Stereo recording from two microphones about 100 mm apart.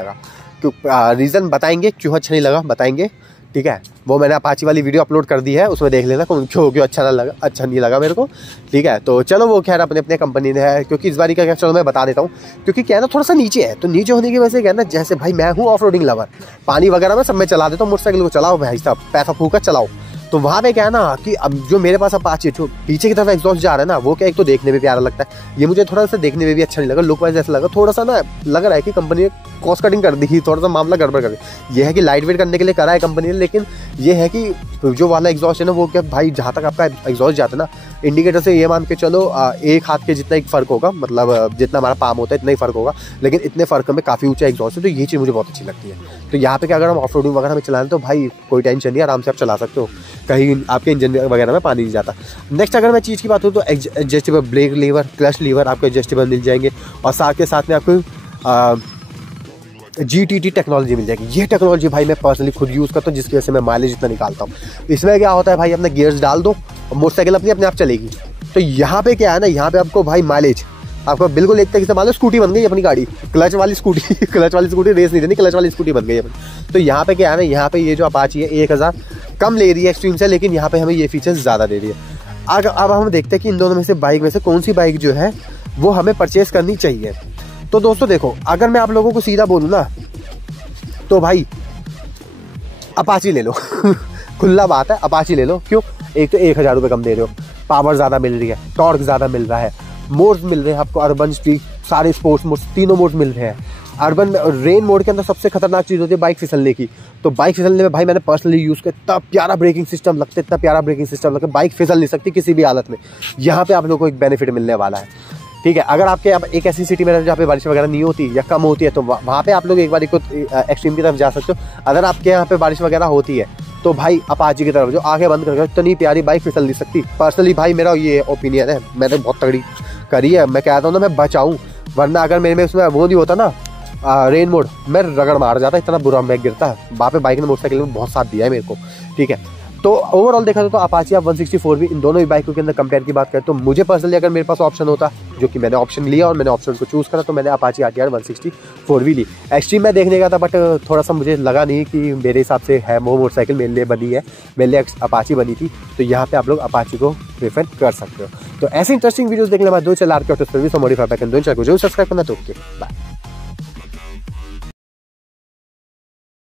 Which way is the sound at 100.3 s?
35° right (ahead or behind).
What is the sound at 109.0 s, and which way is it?
Speech, 5° right (ahead or behind).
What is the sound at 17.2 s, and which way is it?
Speech, 10° right (ahead or behind).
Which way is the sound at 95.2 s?
15° right (ahead or behind).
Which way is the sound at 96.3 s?
25° right (ahead or behind).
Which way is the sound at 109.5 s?
20° right (ahead or behind).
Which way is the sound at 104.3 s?
25° right (ahead or behind).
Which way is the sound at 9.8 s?
10° right (ahead or behind).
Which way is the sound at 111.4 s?
10° right (ahead or behind).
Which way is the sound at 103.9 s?
15° right (ahead or behind).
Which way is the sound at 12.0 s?
5° left (ahead or behind).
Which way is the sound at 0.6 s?
Centre (ahead or behind).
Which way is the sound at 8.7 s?
10° left (ahead or behind).